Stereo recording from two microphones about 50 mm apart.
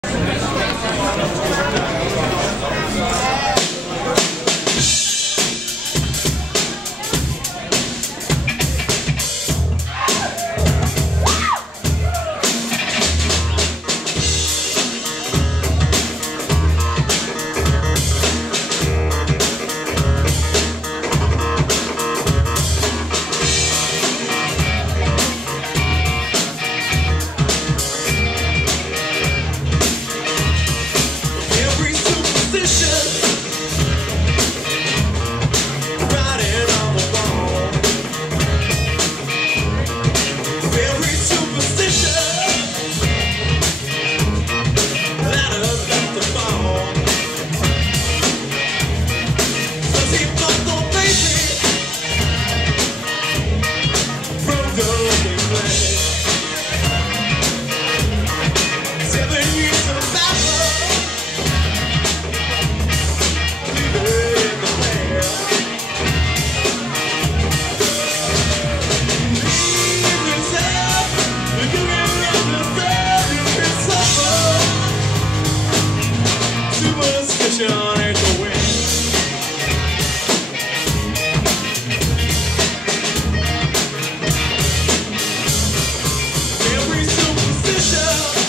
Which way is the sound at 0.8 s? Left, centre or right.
Right.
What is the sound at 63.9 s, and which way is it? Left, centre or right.
Music, centre.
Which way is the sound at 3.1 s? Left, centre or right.
Right.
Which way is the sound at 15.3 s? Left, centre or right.
Centre.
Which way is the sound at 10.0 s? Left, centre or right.
Centre.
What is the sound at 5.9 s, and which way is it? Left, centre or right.
Music, centre.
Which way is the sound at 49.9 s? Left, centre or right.
Centre.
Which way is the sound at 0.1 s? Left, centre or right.
Centre.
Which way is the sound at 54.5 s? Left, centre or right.
Centre.